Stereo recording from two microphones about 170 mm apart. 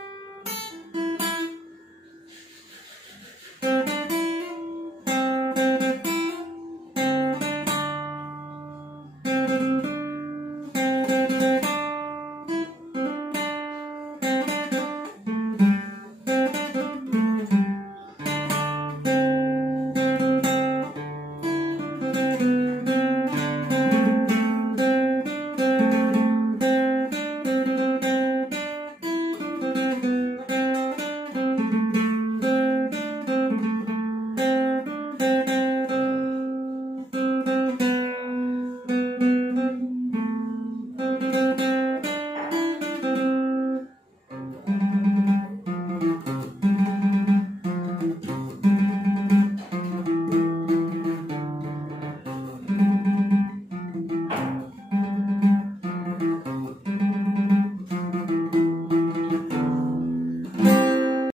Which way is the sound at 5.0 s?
25° right (ahead or behind).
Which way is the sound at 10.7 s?
25° right (ahead or behind).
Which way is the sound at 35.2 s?
30° right (ahead or behind).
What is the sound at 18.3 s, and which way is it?
Guitar, 25° right (ahead or behind).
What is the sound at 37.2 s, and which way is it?
Guitar, 30° right (ahead or behind).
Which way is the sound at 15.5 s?
40° right (ahead or behind).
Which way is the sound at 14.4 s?
30° right (ahead or behind).